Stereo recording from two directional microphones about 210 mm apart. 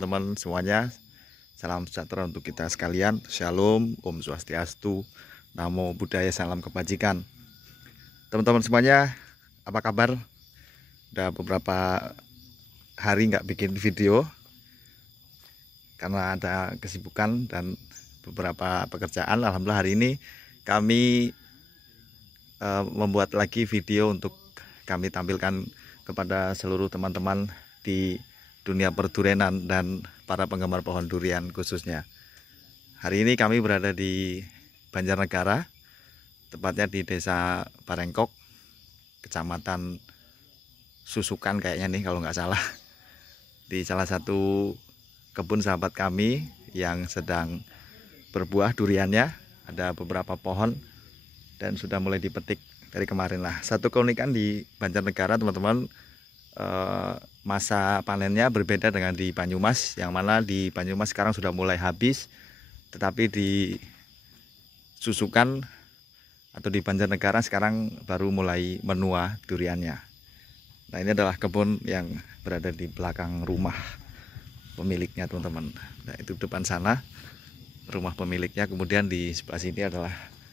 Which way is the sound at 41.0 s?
5° right (ahead or behind).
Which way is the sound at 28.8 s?
5° right (ahead or behind).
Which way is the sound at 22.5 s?
15° right (ahead or behind).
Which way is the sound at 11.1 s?
5° right (ahead or behind).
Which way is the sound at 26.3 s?
15° right (ahead or behind).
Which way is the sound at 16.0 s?
15° right (ahead or behind).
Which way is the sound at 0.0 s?
Centre (ahead or behind).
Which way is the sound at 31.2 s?
Centre (ahead or behind).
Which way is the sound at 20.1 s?
10° right (ahead or behind).